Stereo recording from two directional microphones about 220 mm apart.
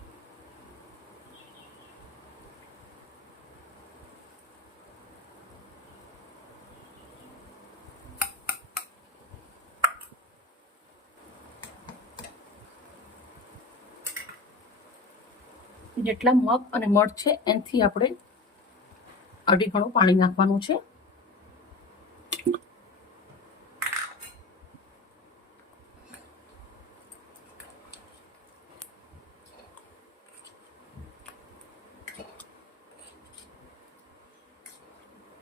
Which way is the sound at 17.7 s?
20° left (ahead or behind).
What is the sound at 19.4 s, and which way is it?
Speech, 20° left (ahead or behind).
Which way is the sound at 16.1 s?
Centre (ahead or behind).